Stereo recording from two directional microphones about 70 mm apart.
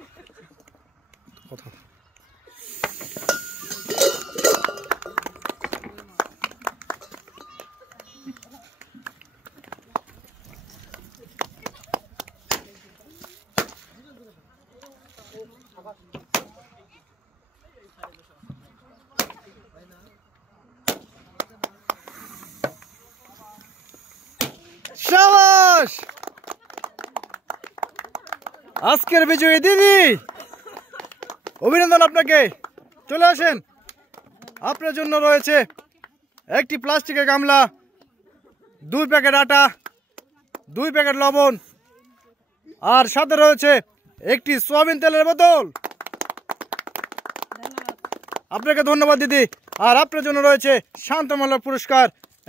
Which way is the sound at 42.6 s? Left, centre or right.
Left.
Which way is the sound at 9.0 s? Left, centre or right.
Right.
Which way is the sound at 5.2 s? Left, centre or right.
Right.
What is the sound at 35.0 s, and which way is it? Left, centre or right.
A man's voice, left.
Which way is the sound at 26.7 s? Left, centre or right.
Centre.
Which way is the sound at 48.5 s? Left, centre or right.
Left.